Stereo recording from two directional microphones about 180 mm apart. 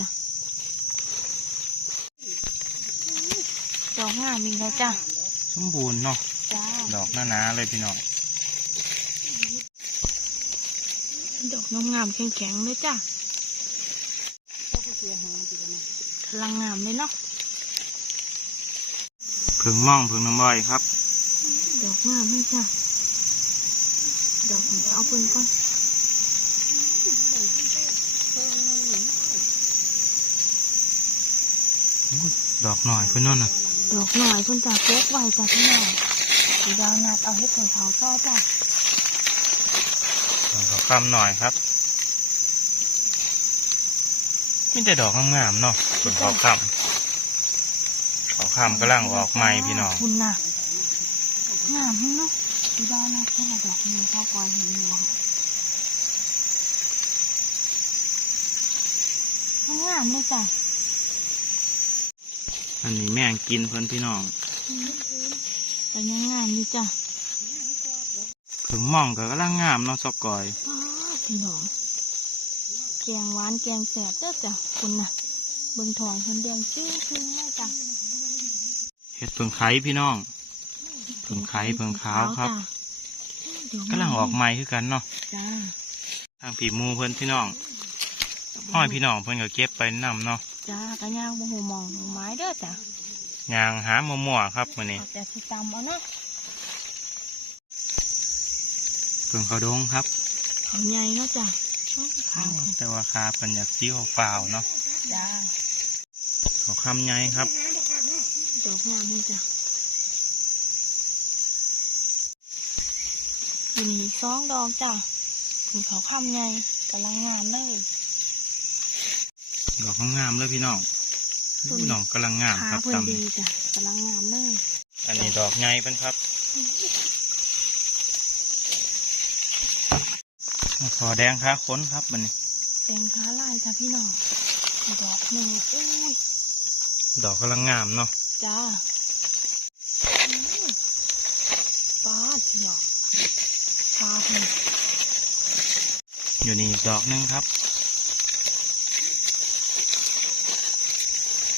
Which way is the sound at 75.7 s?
25° left (ahead or behind).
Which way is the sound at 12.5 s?
25° right (ahead or behind).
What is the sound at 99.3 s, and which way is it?
Cricket, centre (ahead or behind).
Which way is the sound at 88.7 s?
5° left (ahead or behind).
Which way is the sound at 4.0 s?
10° right (ahead or behind).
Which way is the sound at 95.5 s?
35° left (ahead or behind).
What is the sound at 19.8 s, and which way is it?
Speech, centre (ahead or behind).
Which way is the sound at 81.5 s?
5° left (ahead or behind).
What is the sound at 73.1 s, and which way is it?
Speech, 20° left (ahead or behind).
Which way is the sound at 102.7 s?
5° left (ahead or behind).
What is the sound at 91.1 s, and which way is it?
Speech, 25° left (ahead or behind).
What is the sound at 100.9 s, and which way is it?
Speech, 30° right (ahead or behind).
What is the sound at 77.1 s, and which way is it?
Speech, 35° left (ahead or behind).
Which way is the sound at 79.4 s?
5° left (ahead or behind).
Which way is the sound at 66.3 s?
30° left (ahead or behind).